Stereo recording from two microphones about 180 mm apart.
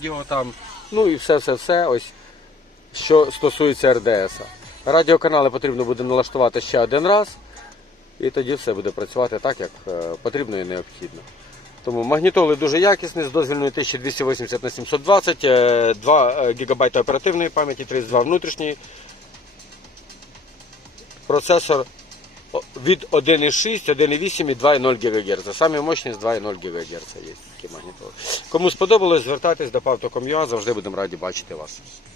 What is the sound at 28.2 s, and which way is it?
Speech, 30° left (ahead or behind).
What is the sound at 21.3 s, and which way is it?
Speech, 40° left (ahead or behind).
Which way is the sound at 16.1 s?
40° left (ahead or behind).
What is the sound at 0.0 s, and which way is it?
Speech, 20° left (ahead or behind).